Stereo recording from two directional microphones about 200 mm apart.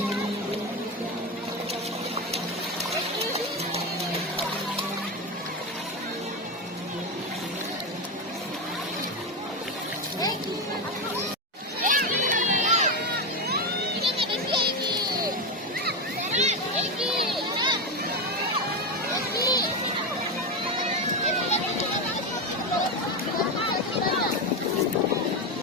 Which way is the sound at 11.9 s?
40° right (ahead or behind).